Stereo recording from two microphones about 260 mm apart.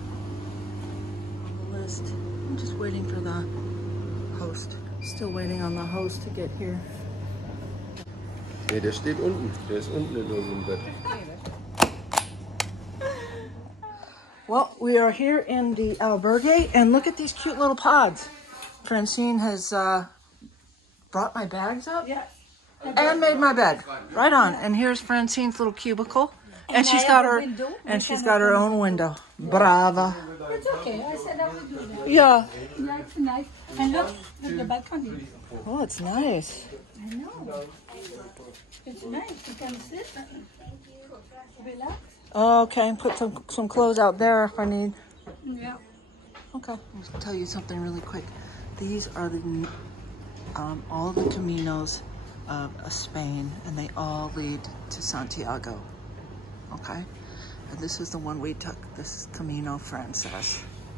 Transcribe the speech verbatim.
on the list. I'm just waiting for the host. Still waiting on the host to get here. Nee, der steht unten. Der ist unten in unserem Bett. Well, we are here in the albergue, and look at these cute little pods. Francine has uh, brought my bags up. Yes. And made my bed. Right on. And here's Francine's little cubicle. And, and she's got her and she's got her own window. Brava. It's okay. I said I would do that. Yeah. Yeah, it's nice. And look, look the balcony. Oh, it's nice. I know. It's nice. You can sit, relax. Oh, okay, and put some some clothes out there if I need. Yeah. Okay. I'll tell you something really quick. These are the um, all the caminos of Spain, and they all lead to Santiago. Okay, and this is the one we took. This is Camino Frances.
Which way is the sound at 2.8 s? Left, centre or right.
Left.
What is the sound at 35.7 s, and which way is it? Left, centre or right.
Speech, left.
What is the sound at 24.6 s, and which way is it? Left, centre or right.
Speech, centre.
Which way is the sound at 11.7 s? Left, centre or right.
Centre.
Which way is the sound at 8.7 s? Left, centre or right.
Centre.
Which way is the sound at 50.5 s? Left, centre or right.
Centre.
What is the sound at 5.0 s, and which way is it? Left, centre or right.
Speech, centre.